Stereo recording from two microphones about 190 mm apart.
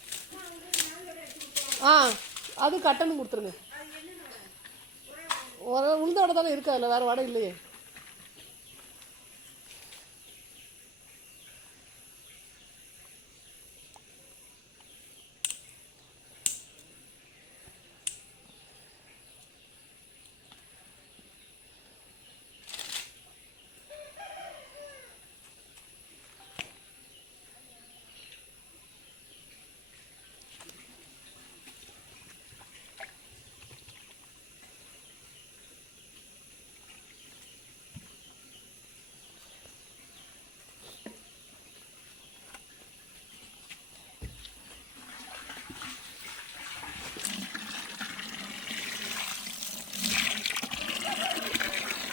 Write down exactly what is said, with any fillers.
ஆ அது கட்டணும் கொடுத்துருங்க. ஒரு உளுந்த வடை தானே இருக்கா, இல்லை வேறு வடை இல்லையே.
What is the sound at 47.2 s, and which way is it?
Toilet flush, 5° right (ahead or behind).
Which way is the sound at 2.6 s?
15° right (ahead or behind).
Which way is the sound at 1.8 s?
25° right (ahead or behind).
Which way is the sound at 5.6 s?
20° right (ahead or behind).